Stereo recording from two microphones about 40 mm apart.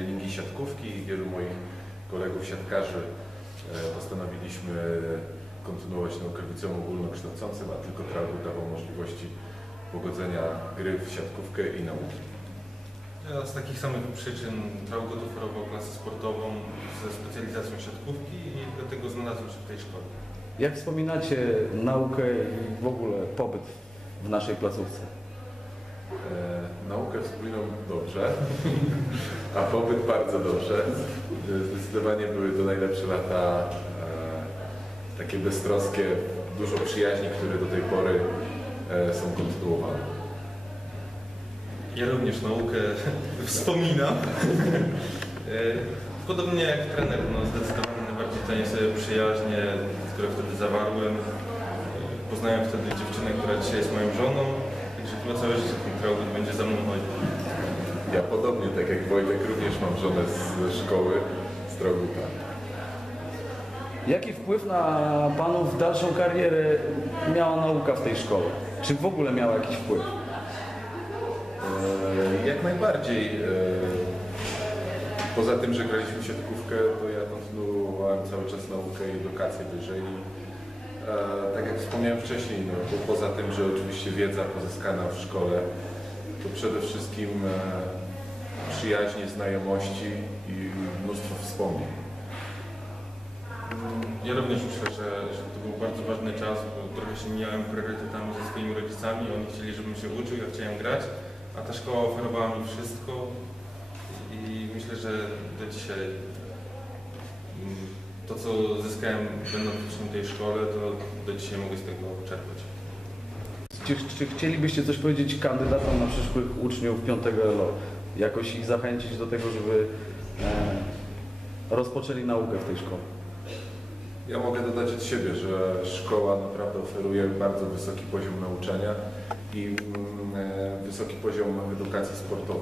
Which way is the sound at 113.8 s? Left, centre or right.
Centre.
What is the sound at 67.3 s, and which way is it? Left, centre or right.
A man's voice, centre.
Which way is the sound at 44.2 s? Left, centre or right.
Centre.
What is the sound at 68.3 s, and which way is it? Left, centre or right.
A man's voice, centre.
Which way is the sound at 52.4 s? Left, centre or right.
Centre.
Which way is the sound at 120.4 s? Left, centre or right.
Centre.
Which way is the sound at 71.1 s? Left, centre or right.
Centre.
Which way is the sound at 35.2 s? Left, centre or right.
Centre.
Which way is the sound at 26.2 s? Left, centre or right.
Centre.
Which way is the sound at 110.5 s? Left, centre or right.
Centre.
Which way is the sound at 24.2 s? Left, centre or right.
Centre.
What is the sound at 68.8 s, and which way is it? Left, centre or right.
A man's voice, centre.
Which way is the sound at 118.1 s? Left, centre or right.
Centre.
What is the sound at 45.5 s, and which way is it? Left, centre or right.
A man's voice, centre.